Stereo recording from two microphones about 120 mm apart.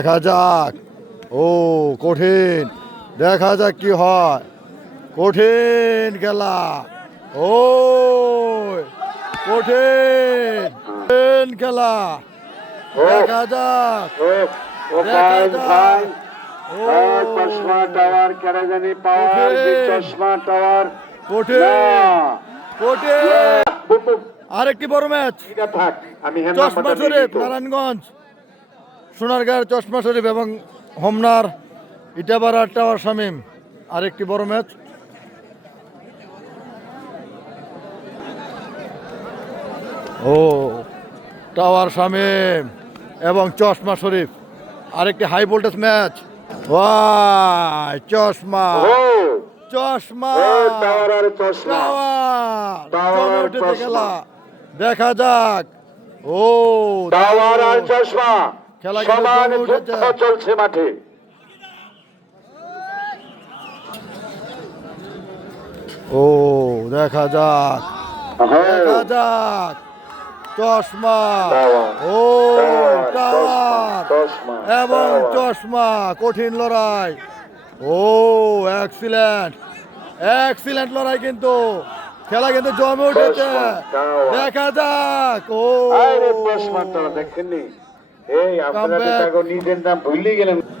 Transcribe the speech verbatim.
দেখা যাক। ও কঠিন, দেখা যাক কি হয়। কঠিন খেলা, ও কঠিন কঠিন খেলা, দেখা যাক দেখা যাক। চশমা টাওয়ার কেরাজানি পাওয়ার চশমা টাওয়ার কঠিন কঠিন। আরেকটি বড় ম্যাচ চশমা শরীফ নারায়ণগঞ্জ, সোনারগাঁর চশমা শরীফ এবং হোমনার ইটাবাড়ার টাওয়ার শামীম। আরেকটি বড় ম্যাচ। ও টাওয়ার শামীম এবং চশমা শরীফ, আরেকটি হাই ভোল্টেজ ম্যাচ। ওয়াই চশমা চশমা টাওয়ার জমে উঠেছে খেলা, দেখা যাক। ও টাওয়ার আর চশমা খেলা জমে উঠেছে, চলছে মাঠে। ও দেখা যাক দেখা যাক। চশমা ও টাওয়ার এবং চশমা, কঠিন লড়াই। ও এক্সিলেন্ট এক্সিলেন্ট লড়াই, কিন্তু খেলা কিন্তু জমে উঠেছে, দেখা যাক। ও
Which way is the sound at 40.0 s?
30° left (ahead or behind).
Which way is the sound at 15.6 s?
10° right (ahead or behind).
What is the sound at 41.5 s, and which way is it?
A man's voice, 5° left (ahead or behind).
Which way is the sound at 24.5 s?
5° left (ahead or behind).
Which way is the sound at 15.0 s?
10° left (ahead or behind).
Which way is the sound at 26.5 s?
15° left (ahead or behind).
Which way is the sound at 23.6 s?
50° left (ahead or behind).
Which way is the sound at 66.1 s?
30° left (ahead or behind).